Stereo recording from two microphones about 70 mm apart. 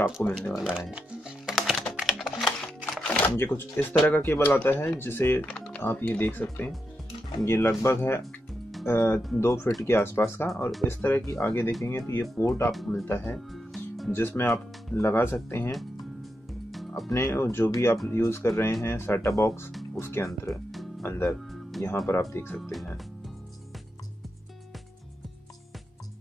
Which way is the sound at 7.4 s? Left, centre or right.
Left.